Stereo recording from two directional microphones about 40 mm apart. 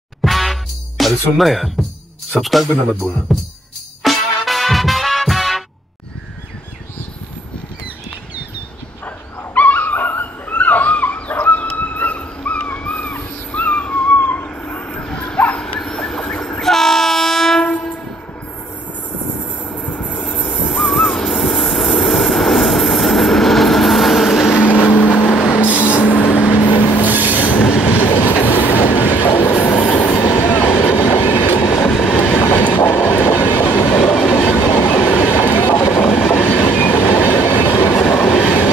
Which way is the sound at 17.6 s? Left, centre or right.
Left.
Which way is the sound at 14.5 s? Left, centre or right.
Left.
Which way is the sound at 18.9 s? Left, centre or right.
Left.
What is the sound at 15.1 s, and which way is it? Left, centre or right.
Bow-wow, left.